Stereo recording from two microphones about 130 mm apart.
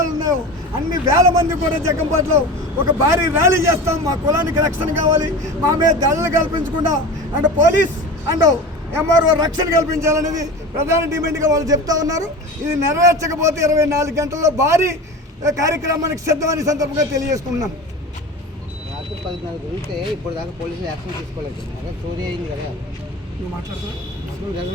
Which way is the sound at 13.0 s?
25° right (ahead or behind).